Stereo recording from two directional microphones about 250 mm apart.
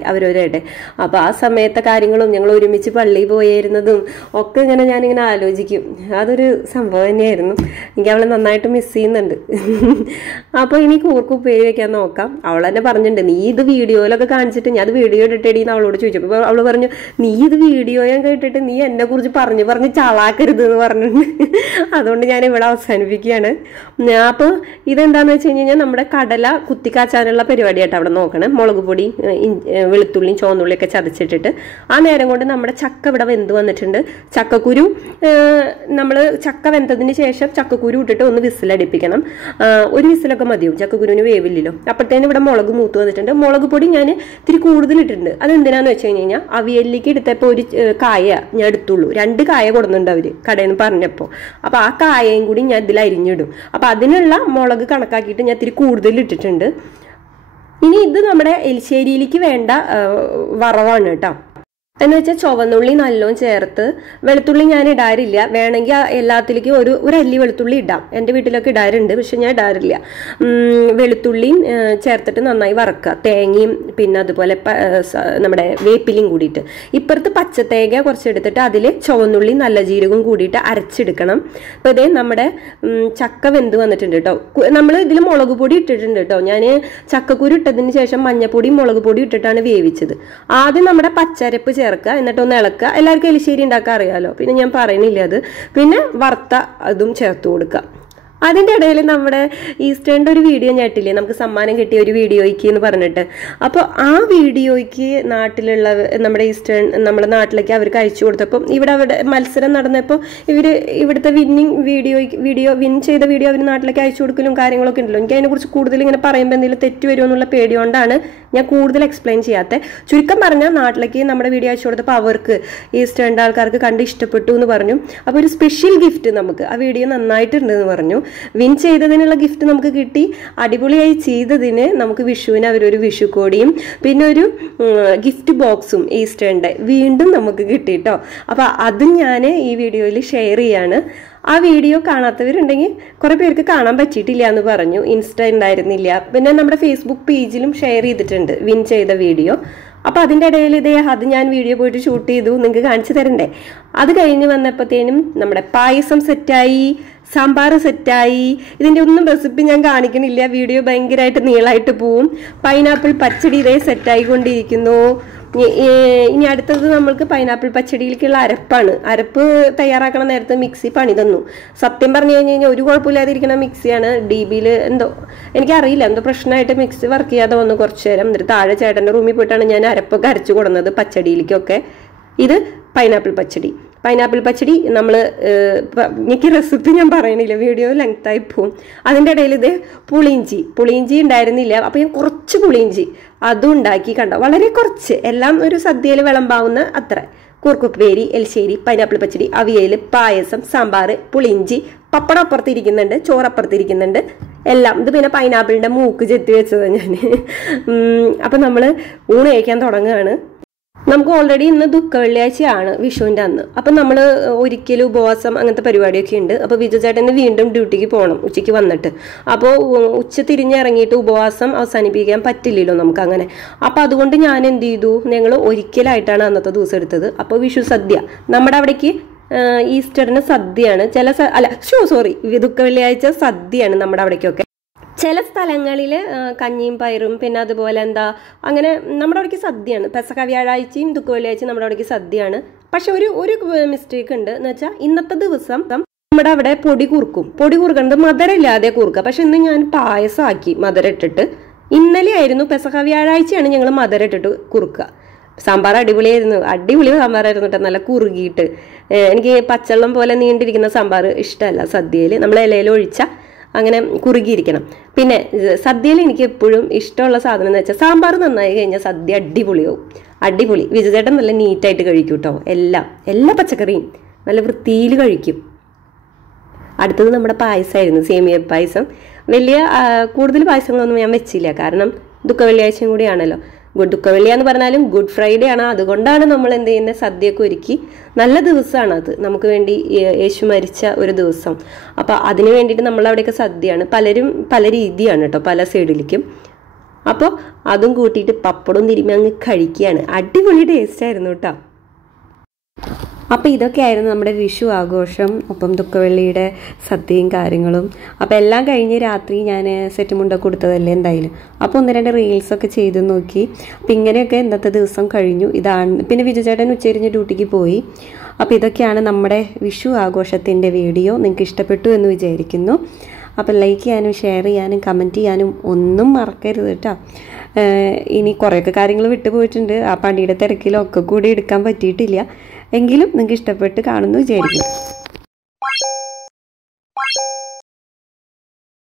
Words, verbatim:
അവരവരുടെ. അപ്പൊ ആ സമയത്തെ കാര്യങ്ങളും ഞങ്ങൾ ഒരുമിച്ച് പള്ളിയിൽ പോയിരുന്നതും ഒക്കെ ഇങ്ങനെ ഞാനിങ്ങനെ ആലോചിക്കും. അതൊരു സംഭവം തന്നെയായിരുന്നു. എനിക്ക് അവളെ നന്നായിട്ട് മിസ് ചെയ്യുന്നുണ്ട്. അപ്പൊ ഇനി കൂർക്ക് ഉപ്പേരി വെക്കാൻ നോക്കാം. അവൾ തന്നെ പറഞ്ഞിട്ടുണ്ട്, നീ ഇത് വീഡിയോയിലൊക്കെ കാണിച്ചിട്ട് ഞാൻ അത് വീഡിയോ ഇട്ടിട്ടേടിന്ന് അവളോട് ചോദിച്ചപ്പോ അവള് പറഞ്ഞു, നീ ഇത് വീഡിയോയൊക്കെ ഇട്ടിട്ട് നീ എന്നെ കുറിച്ച് പറഞ്ഞു പറഞ്ഞ് ചളാക്കരുത് എന്ന് പറഞ്ഞിട്ടുണ്ട്. അതുകൊണ്ട് ഞാൻ ഇവിടെ അവസാനിപ്പിക്കുകയാണ്. അപ്പൊ ഇതെന്താന്ന് വെച്ച് കഴിഞ്ഞാൽ നമ്മുടെ കടല കുത്തിക്കാച്ചാനുള്ള പരിപാടിയായിട്ട് അവിടെ നോക്കണം. മുളക് പൊടി, വെളുത്തുള്ളിയും ചുവന്നുള്ളിയൊക്കെ ചതച്ചിട്ടിട്ട് ആ നേരം കൊണ്ട് നമ്മുടെ ചക്ക ഇവിടെ വെന്ത് വന്നിട്ടുണ്ട്. ചക്കക്കുരു നമ്മള് ചക്ക വെന്തതിന് ശേഷം ചക്കക്കുരു ഇട്ടിട്ട് ഒന്ന് വിസിലടിപ്പിക്കണം. ഒരു വിസിലൊക്കെ മതിയും, ചക്കക്കുരുവിന് വേവില്ലല്ലോ. അപ്പോഴത്തേനും ഇവിടെ മുളക് മൂത്ത് വന്നിട്ടുണ്ട്. മുളക് പൊടി ഞാൻ ഇത്തിരി കൂടുതൽ ഇട്ടിട്ടുണ്ട്. അതെന്തിനാന്ന് വെച്ച് കഴിഞ്ഞ് കഴിഞ്ഞാൽ അവിയലിലേക്ക് എടുത്തപ്പോൾ ഒരു കായ ഞാൻ എടുത്തുള്ളൂ. രണ്ട് കായ കൊടുക്കുന്നുണ്ട് അവര് കടയിൽ നിന്ന് പറഞ്ഞപ്പോൾ. അപ്പൊ ആ കായയും കൂടി ഞാൻ ഇതിൽ അരിഞ്ഞിടും. അപ്പൊ അതിനുള്ള മുളക് കണക്കാക്കിയിട്ട് ഞാൻ ഇത്തിരി കൂടുതൽ ഇട്ടിട്ടുണ്ട്. ഇനി ഇത് നമ്മുടെ എലിശ്ശേരിയിലേക്ക് വേണ്ട വറവാണ് കേട്ടോ. എന്ന് വെച്ചാൽ ചുവന്നുള്ളി നല്ലോണം ചേർത്ത്, വെളുത്തുള്ളി ഞാൻ ഇടാറില്ല. വേണമെങ്കിൽ എല്ലാത്തിലേക്കും ഒരു ഒരു അല്ലി വെളുത്തുള്ളി ഇടാം. എൻ്റെ വീട്ടിലൊക്കെ ഇടാറുണ്ട്, പക്ഷെ ഞാൻ ഇടാറില്ല. വെളുത്തുള്ളിയും ചേർത്തിട്ട് നന്നായി വറക്കുക. തേങ്ങയും പിന്നെ അതുപോലെ നമ്മുടെ വേപ്പിലയും കൂടിയിട്ട്. ഇപ്പുറത്ത് പച്ചത്തേങ്ങ കുറച്ചെടുത്തിട്ട് അതിൽ ചുവന്നുള്ളി നല്ല ജീരകവും കൂടിയിട്ട് അരച്ചെടുക്കണം. അപ്പോൾ ഇതേ നമ്മുടെ ചക്ക വെന്ത് വന്നിട്ടുണ്ട് കേട്ടോ. നമ്മൾ ഇതിൽ മുളക് പൊടി ഇട്ടിട്ടുണ്ട് കേട്ടോ. ഞാൻ ചക്കക്കുരു ഇട്ടതിന് ശേഷം മഞ്ഞപ്പൊടിയും മുളക് പൊടി ഇട്ടിട്ടാണ് വേവിച്ചത്. ആദ്യം നമ്മുടെ പച്ചരപ്പ് ചേർക്കുക, എന്നിട്ട് ഒന്ന് ഇളക്കുക. എല്ലാവർക്കും എലിശ്ശേരി ഉണ്ടാക്കാൻ അറിയാലോ, പിന്നെ ഞാൻ പറയണില്ല അത്. പിന്നെ വറുത്ത അതും ചേർത്ത് കൊടുക്കുക. അതിൻ്റെ ഇടയിൽ നമ്മുടെ ഈസ്റ്റേണിൻ്റെ ഒരു വീഡിയോ ഞാട്ടില്ലേ, നമുക്ക് സമ്മാനം കിട്ടിയ ഒരു വീഡിയോയ്ക്ക് എന്ന് പറഞ്ഞിട്ട്. അപ്പോൾ ആ വീഡിയോയ്ക്ക് നാട്ടിലുള്ള നമ്മുടെ ഈസ്റ്റേൺ നമ്മുടെ നാട്ടിലേക്ക് അവർക്ക് അയച്ചു കൊടുത്തപ്പം ഇവിടെ അവിടെ മത്സരം നടന്നപ്പോൾ ഇവർ ഇവിടുത്തെ വിന്നിങ് വീഡിയോ വീഡിയോ വിൻ ചെയ്ത വീഡിയോ അവർ നാട്ടിലേക്ക് അയച്ചു കൊടുക്കലും കാര്യങ്ങളൊക്കെ ഉണ്ടല്ലോ. എനിക്ക് അതിനെക്കുറിച്ച് കൂടുതൽ ഇങ്ങനെ പറയുമ്പോൾ എന്തെങ്കിലും തെറ്റ് വരുമോ എന്നുള്ള പേടി കൊണ്ടാണ് ഞാൻ കൂടുതൽ എക്സ്പ്ലെയിൻ ചെയ്യാത്ത. ചുരുക്കം പറഞ്ഞാൽ നാട്ടിലേക്ക് നമ്മുടെ വീഡിയോ അയച്ചു കൊടുത്തപ്പോൾ അവർക്ക് ഈസ്റ്റേണിൻ്റെ ആൾക്കാർക്ക് കണ്ട് ഇഷ്ടപ്പെട്ടു എന്ന് പറഞ്ഞു. അപ്പോൾ ഒരു സ്പെഷ്യൽ ഗിഫ്റ്റ് നമുക്ക് ആ വീഡിയോ നന്നായിട്ടുണ്ട് എന്ന് പറഞ്ഞു. വിൻ ചെയ്തതിനുള്ള ഗിഫ്റ്റ് നമുക്ക് കിട്ടി. അടിപൊളിയായി ചെയ്തതിന് നമുക്ക് വിഷുവിന് അവരൊരു വിഷു കോടിയും പിന്നെ ഒരു ഗിഫ്റ്റ് ബോക്സും ഈസ്റ്റേണിൻ്റെ വീണ്ടും നമുക്ക് കിട്ടി കേട്ടോ. അപ്പം അതും ഞാൻ ഈ വീഡിയോയിൽ ഷെയർ ചെയ്യാണ്. ആ വീഡിയോ കാണാത്തവരുണ്ടെങ്കിൽ കുറെ പേർക്ക് കാണാൻ പറ്റിയിട്ടില്ല എന്ന് പറഞ്ഞു. ഇൻസ്റ്റ ഉണ്ടായിരുന്നില്ല. പിന്നെ നമ്മുടെ ഫേസ്ബുക്ക് പേജിലും ഷെയർ ചെയ്തിട്ടുണ്ട് വിൻ ചെയ്ത വീഡിയോ. അപ്പൊ അതിൻ്റെ ഇടയിൽ ഇതേ അത് ഞാൻ വീഡിയോ പോയിട്ട് ഷൂട്ട് ചെയ്തു, നിങ്ങൾക്ക് കാണിച്ചു തരണ്ടേ. അത് കഴിഞ്ഞ് വന്നപ്പോഴത്തേനും നമ്മുടെ പായസം സെറ്റായി, സാമ്പാർ സെറ്റായി. ഇതിൻ്റെ ഒന്നും റെസിപ്പി ഞാൻ കാണിക്കണില്ല, വീഡിയോ ഭയങ്കരമായിട്ട് നീളായിട്ട് പോവും. പൈനാപ്പിൾ പച്ചടി ഇതേ സെറ്റായിക്കൊണ്ടിരിക്കുന്നു. ഇനി അടുത്തത് നമ്മൾക്ക് പൈനാപ്പിൾ പച്ചടിയിലേക്കുള്ള അരപ്പാണ്. അരപ്പ് തയ്യാറാക്കണ നേരത്തെ മിക്സി പണി തന്നു. സത്യം പറഞ്ഞു കഴിഞ്ഞ് കഴിഞ്ഞാൽ ഒരു കുഴപ്പമില്ലാതിരിക്കുന്ന മിക്സിയാണ്. ഡി ബിയിൽ എന്തോ എനിക്കറിയില്ല എന്തോ പ്രശ്നമായിട്ട് മിക്സി വർക്ക് ചെയ്യാതെ വന്നു കുറച്ചു നേരം. എന്നിട്ട് താഴെ ചേട്ടൻ്റെ റൂമിൽ പോയിട്ടാണ് ഞാൻ അരപ്പൊക്കെ അരച്ചു കൊടുക്കുന്നത് പച്ചടിയിലേക്കൊക്കെ. ഇത് പൈനാപ്പിൾ പച്ചടി. പൈനാപ്പിൾ പച്ചടി നമ്മൾ എനിക്ക് റെസിപ്പി ഞാൻ പറയണില്ല, വീഡിയോ ലെങ്തായി പോവും. അതിൻ്റെ ഇടയിൽ ഇത് പുളിയിഞ്ചി പുളിയിഞ്ചി ഉണ്ടായിരുന്നില്ല, അപ്പോൾ ഞാൻ കുറച്ച് പുളിയിഞ്ചി അതും ഉണ്ടാക്കി. കണ്ടോ, വളരെ കുറച്ച്, എല്ലാം ഒരു സദ്യയിൽ വിളമ്പാവുന്ന അത്ര. കൂർക്കുപ്പേരി, എൽശ്ശേരി, പൈനാപ്പിൾ പച്ചടി, അവിയൽ, പായസം, സാമ്പാർ, പുളിയിഞ്ചി, പപ്പടം അപ്പുറത്തിരിക്കുന്നുണ്ട്, ചോറപ്പുറത്തിരിക്കുന്നുണ്ട്, എല്ലാം. ഇത് പിന്നെ പൈനാപ്പിളിൻ്റെ മൂക്ക് ചെത്തി വെച്ചത് ഞാൻ. അപ്പം നമ്മൾ ഊണ് കഴിക്കാൻ തുടങ്ങുകയാണ്. നമുക്ക് ഓൾറെഡി ഇന്ന് ദുഃഖ വെള്ളിയാഴ്ചയാണ്, വിഷുവിൻ്റെ അന്ന്. അപ്പം നമ്മൾ ഒരിക്കലും ഉപവാസം അങ്ങനത്തെ പരിപാടിയൊക്കെ ഉണ്ട്. അപ്പോൾ വിജു ചേട്ടന് വീണ്ടും ഡ്യൂട്ടിക്ക് പോകണം ഉച്ചയ്ക്ക് വന്നിട്ട്. അപ്പോൾ ഉച്ച തിരിഞ്ഞിറങ്ങിയിട്ട് ഉപവാസം അവസാനിപ്പിക്കാൻ പറ്റില്ലല്ലോ നമുക്ക് അങ്ങനെ. അപ്പോൾ അതുകൊണ്ട് ഞാൻ എന്ത് ചെയ്തു, ഞങ്ങൾ ഒരിക്കലായിട്ടാണ് അന്നത്തെ ദിവസം എടുത്തത്. അപ്പോൾ വിഷു സദ്യ നമ്മുടെ അവിടേക്ക് ഈസ്റ്ററിന് സദ്യയാണ്, ചില അല്ല ഷോ സോറി ദുഃഖ വെള്ളിയാഴ്ച സദ്യയാണ് നമ്മുടെ അവിടേക്കൊക്കെ. ചില സ്ഥലങ്ങളിൽ കഞ്ഞിയും പയറും, പിന്നെ അതുപോലെ എന്താ അങ്ങനെ നമ്മുടെ അവിടേക്ക് സദ്യയാണ്. പെസഹ വ്യാഴാഴ്ചയും ദുഃഖ വെള്ളിയാഴ്ചയും നമ്മുടെ അവിടേക്ക് സദ്യയാണ്. പക്ഷെ ഒരു ഒരു മിസ്റ്റേക്ക് ഉണ്ട് എന്ന് വെച്ചാൽ ഇന്നത്തെ ദിവസം നമ്മുടെ അവിടെ പൊടി കുറുക്കും. പൊടി കുറുക്കുന്നത് മധുരമില്ലാതെ കുറുക്കുക. പക്ഷെ ഇന്ന് ഞാൻ പായസം ആക്കി മധുരം ഇട്ടിട്ട്. ഇന്നലെ ആയിരുന്നു പെസഹ വ്യാഴാഴ്ചയാണ് ഞങ്ങൾ മധുരം ഇട്ടിട്ട് കുറുക്കുക. സാമ്പാർ അടിപൊളിയായിരുന്നു, അടിപൊളി സാമ്പാറായിരുന്നു കേട്ടോ, നല്ല കുറുകിയിട്ട്. എനിക്ക് പച്ചവെള്ളം പോലെ നീണ്ടിരിക്കുന്ന സാമ്പാർ ഇഷ്ടമല്ല സദ്യയിൽ, നമ്മൾ ഇലയിൽ ഒഴിച്ച അങ്ങനെ കുറുകിയിരിക്കണം. പിന്നെ സദ്യയിൽ എനിക്ക് എപ്പോഴും ഇഷ്ടമുള്ള സാധനം എന്ന് വെച്ചാൽ സാമ്പാർ നന്നായി കഴിഞ്ഞാൽ സദ്യ അടിപൊളിയാവും. അടിപൊളി. വിജുചേട്ടൻ നല്ല നീറ്റായിട്ട് കഴിക്കും കേട്ടോ, എല്ലാം എല്ലാ പച്ചക്കറിയും നല്ല വൃത്തിയിൽ കഴിക്കും. അടുത്തത് നമ്മുടെ പായസമായിരുന്നു, സേമിയ പായസം. വലിയ കൂടുതൽ പായസങ്ങളൊന്നും ഞാൻ വെച്ചില്ല, കാരണം ദുഃഖ വെള്ളിയാഴ്ചയും കൂടിയാണല്ലോ. ഗുഡ് ദുഃഖ വെള്ളിയ എന്ന് പറഞ്ഞാലും ഗുഡ് ഫ്രൈഡേ ആണ്. അതുകൊണ്ടാണ് നമ്മൾ എന്ത് ചെയ്യുന്നത്, സദ്യയൊക്കെ ഒരുക്കി. നല്ല ദിവസമാണ് അത്, നമുക്ക് വേണ്ടി യേശു മരിച്ച ഒരു ദിവസം. അപ്പം അതിന് വേണ്ടിയിട്ട് നമ്മളവിടെയൊക്കെ സദ്യയാണ്. പലരും പല രീതിയാണ് കേട്ടോ, പല സൈഡിലേക്കും. അപ്പോൾ അതും കൂട്ടിയിട്ട് പപ്പടവും തിരുമ്മി അങ്ങ് കഴിക്കുകയാണ്. അടിപൊളി ടേസ്റ്റ് ആയിരുന്നു കേട്ടോ. അപ്പോൾ ഇതൊക്കെയായിരുന്നു നമ്മുടെ വിഷു ആഘോഷം, ഒപ്പം ദുഃഖവെള്ളിയുടെ സദ്യയും കാര്യങ്ങളും. അപ്പോൾ എല്ലാം കഴിഞ്ഞ് രാത്രി ഞാൻ സെറ്റ് മുണ്ടൊക്കെ കൊടുത്തതല്ലേ എന്തായാലും. അപ്പോൾ ഒന്ന് രണ്ട് റീൽസൊക്കെ ചെയ്ത് നോക്കി. അപ്പം ഇങ്ങനെയൊക്കെ ഇന്നത്തെ ദിവസം കഴിഞ്ഞു. ഇതാണ് പിന്നെ വിജു ചേട്ടൻ ഉച്ചരിഞ്ഞ് ഡ്യൂട്ടിക്ക് പോയി. അപ്പോൾ ഇതൊക്കെയാണ് നമ്മുടെ വിഷു ആഘോഷത്തിൻ്റെ വീഡിയോ. നിങ്ങൾക്ക് ഇഷ്ടപ്പെട്ടു എന്ന് വിചാരിക്കുന്നു. അപ്പോൾ ലൈക്ക് ചെയ്യാനും ഷെയർ ചെയ്യാനും കമൻറ്റ് ചെയ്യാനും ഒന്നും മറക്കരുത് കേട്ടോ. ഇനി കുറേയൊക്കെ കാര്യങ്ങൾ വിട്ടുപോയിട്ടുണ്ട്, ആ പണിയുടെ തിരക്കിലൊക്കെ കൂടി എടുക്കാൻ പറ്റിയിട്ടില്ല. എങ്കിലും നിങ്ങൾക്ക് ഇഷ്ടപ്പെട്ട് കാണുന്നു വിചാരിക്കും.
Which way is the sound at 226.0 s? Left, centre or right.
Centre.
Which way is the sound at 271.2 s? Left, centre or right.
Centre.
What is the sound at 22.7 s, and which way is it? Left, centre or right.
A woman's voice, centre.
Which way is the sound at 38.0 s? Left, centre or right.
Centre.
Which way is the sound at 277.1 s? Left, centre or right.
Centre.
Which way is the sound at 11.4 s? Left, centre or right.
Centre.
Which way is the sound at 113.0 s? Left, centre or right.
Centre.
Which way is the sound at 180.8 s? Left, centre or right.
Centre.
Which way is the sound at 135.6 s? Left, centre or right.
Centre.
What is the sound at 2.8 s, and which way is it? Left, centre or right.
A woman's voice, centre.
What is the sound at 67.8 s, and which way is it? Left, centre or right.
A woman's voice, centre.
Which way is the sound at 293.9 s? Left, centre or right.
Centre.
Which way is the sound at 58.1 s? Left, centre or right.
Centre.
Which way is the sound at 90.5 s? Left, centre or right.
Centre.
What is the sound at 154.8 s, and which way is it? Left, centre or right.
A woman's voice, centre.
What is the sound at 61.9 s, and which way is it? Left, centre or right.
A woman's voice, centre.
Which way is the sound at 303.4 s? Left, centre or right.
Centre.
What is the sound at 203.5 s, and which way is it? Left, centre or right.
A woman's voice, centre.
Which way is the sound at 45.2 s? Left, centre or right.
Centre.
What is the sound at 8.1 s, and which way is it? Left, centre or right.
A woman's voice, centre.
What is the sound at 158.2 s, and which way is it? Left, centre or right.
Speech, centre.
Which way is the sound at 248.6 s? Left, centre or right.
Centre.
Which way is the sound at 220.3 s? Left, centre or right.
Centre.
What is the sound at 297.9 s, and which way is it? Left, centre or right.
A woman's voice, centre.